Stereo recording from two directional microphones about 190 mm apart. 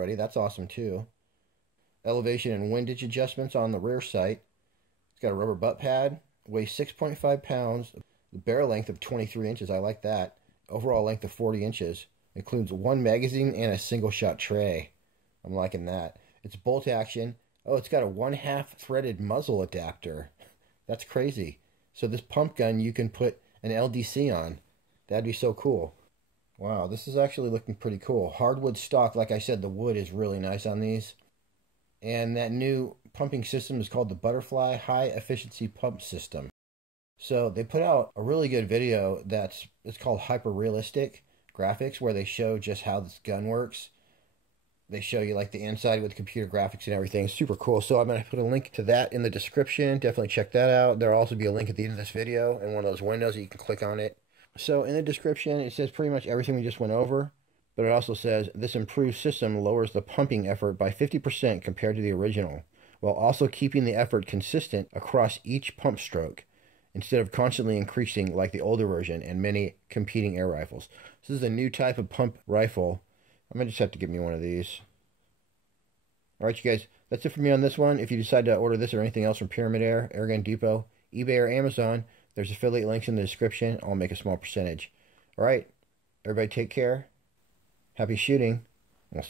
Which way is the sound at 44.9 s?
50° right (ahead or behind).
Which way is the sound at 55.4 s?
30° right (ahead or behind).